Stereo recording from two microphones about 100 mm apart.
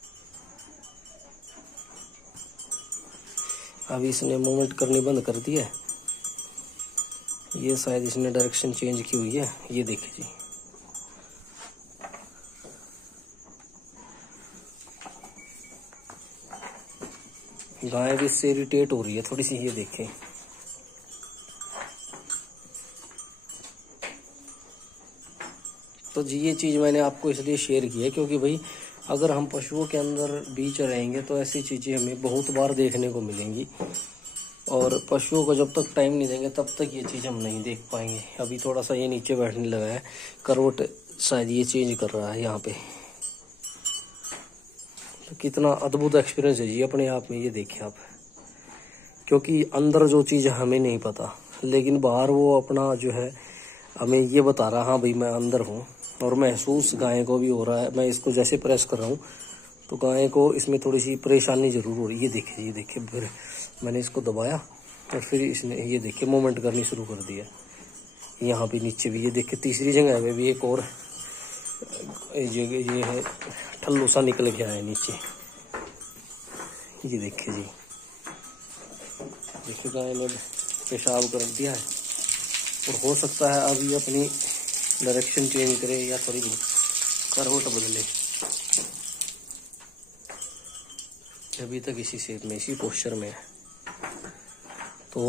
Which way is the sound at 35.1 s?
15° right (ahead or behind).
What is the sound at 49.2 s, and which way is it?
A man's voice, 25° right (ahead or behind).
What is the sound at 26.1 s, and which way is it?
Speech, centre (ahead or behind).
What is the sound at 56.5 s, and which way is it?
A man's voice, 35° right (ahead or behind).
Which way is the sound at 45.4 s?
20° right (ahead or behind).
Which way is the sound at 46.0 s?
5° right (ahead or behind).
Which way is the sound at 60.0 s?
25° right (ahead or behind).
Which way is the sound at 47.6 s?
20° right (ahead or behind).